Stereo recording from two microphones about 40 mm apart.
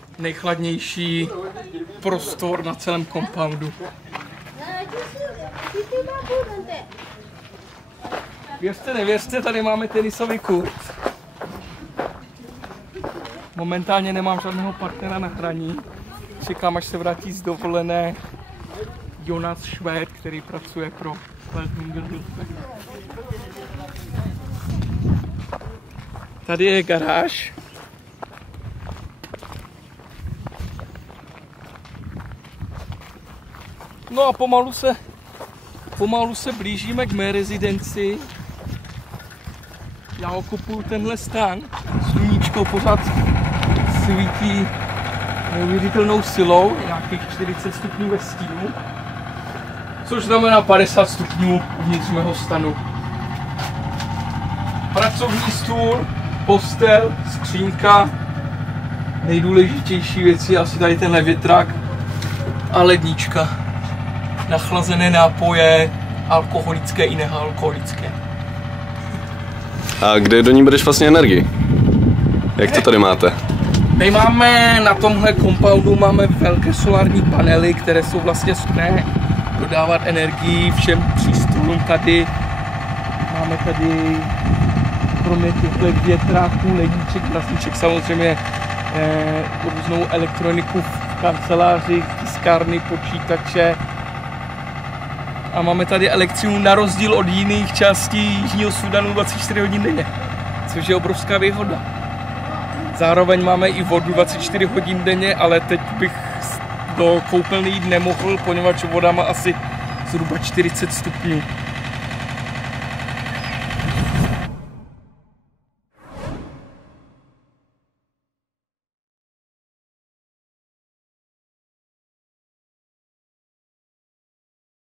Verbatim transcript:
nejchladnější prostor na celém compoundu. Věřte, nevěřte, tady máme tenisový kurz. Momentálně nemám žádného partnera na hraní. Čekám, až se vrátí z dovolené Jonas Švéd, který pracuje pro Schweldingelhilfe. Tady je garáž. No a pomalu se, pomalu se blížíme k mé rezidenci. Já okupuju tenhle stán. Sluníčko pořád svítí neuvěřitelnou silou, nějakých čtyřicet stupňů ve stínu, což znamená padesát stupňů uvnitř mého stanu. Pracovní stůl, postel, skřínka, nejdůležitější věci asi tady tenhle větrák a lednička. Nachlazené nápoje, alkoholické i nealkoholické. A kde do ní budeš vlastně energii? Jak to tady máte? My máme na tomhle compoundu máme velké solární panely, které jsou vlastně schopné dodávat energii všem přístrojům tady. Máme tady kromě těchto větráků, ledniček, prasniček samozřejmě eh, různou elektroniku v kanceláři, tiskárny, počítače. A máme tady elektřinu na rozdíl od jiných částí Jižního Súdánu dvacet čtyři hodin denně, což je obrovská výhoda. Zároveň máme i vodu dvacet čtyři hodin denně, ale teď bych do koupelny jít nemohl, poněvadž voda má asi zhruba čtyřicet stupňů.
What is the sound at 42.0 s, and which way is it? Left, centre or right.
Roaring cats, centre.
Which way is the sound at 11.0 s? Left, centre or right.
Centre.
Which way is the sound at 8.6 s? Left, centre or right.
Centre.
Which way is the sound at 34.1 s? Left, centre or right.
Left.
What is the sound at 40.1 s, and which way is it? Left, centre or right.
Speech, centre.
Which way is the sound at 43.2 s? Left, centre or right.
Left.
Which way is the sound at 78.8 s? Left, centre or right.
Centre.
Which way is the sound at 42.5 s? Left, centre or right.
Left.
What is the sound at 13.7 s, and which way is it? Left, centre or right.
Speech, right.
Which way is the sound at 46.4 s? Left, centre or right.
Centre.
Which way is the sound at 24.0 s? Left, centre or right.
Centre.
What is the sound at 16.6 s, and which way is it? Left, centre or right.
Speech, right.